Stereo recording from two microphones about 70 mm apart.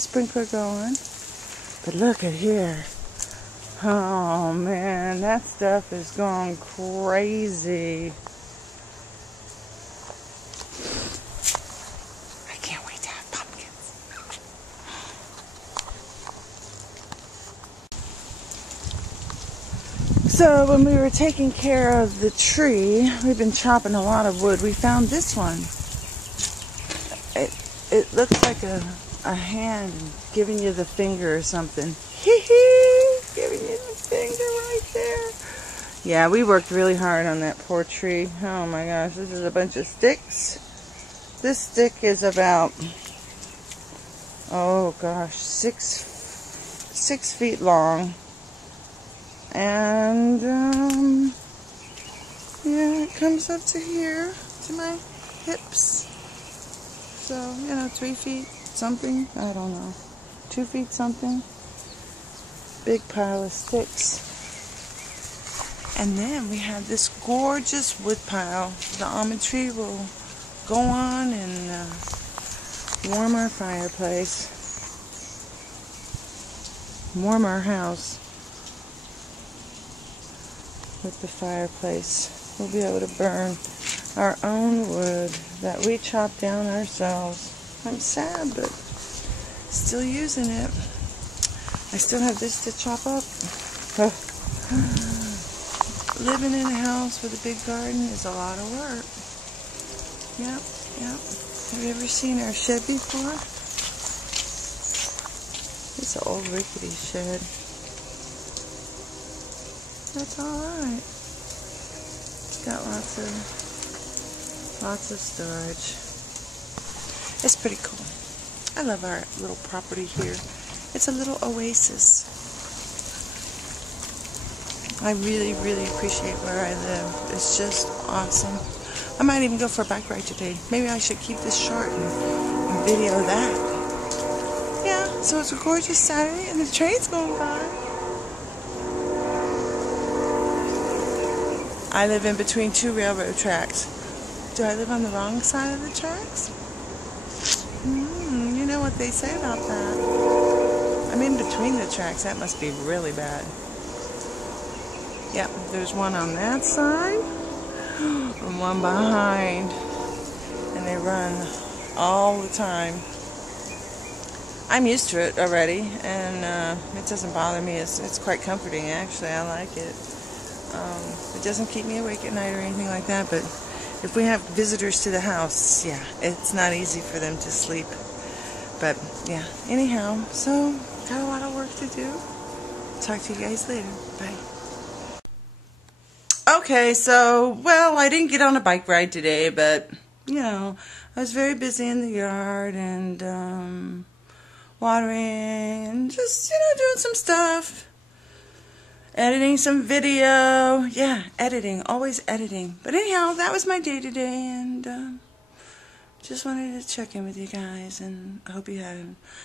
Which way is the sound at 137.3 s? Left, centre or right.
Centre.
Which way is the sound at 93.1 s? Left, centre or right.
Centre.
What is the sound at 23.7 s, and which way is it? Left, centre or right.
Speech, centre.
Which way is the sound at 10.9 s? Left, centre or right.
Right.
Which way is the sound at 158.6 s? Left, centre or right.
Centre.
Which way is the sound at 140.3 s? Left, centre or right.
Centre.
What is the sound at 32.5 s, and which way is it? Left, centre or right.
Speech, centre.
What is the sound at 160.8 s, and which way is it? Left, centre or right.
Speech, centre.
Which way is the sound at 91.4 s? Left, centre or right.
Centre.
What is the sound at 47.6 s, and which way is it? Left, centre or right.
Speech, centre.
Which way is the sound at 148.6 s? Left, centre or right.
Centre.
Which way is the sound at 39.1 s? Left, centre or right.
Right.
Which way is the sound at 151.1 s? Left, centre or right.
Centre.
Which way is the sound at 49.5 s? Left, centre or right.
Right.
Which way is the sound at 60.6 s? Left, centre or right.
Centre.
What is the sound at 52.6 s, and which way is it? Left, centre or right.
Speech, centre.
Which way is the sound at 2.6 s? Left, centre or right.
Centre.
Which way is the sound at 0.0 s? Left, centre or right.
Centre.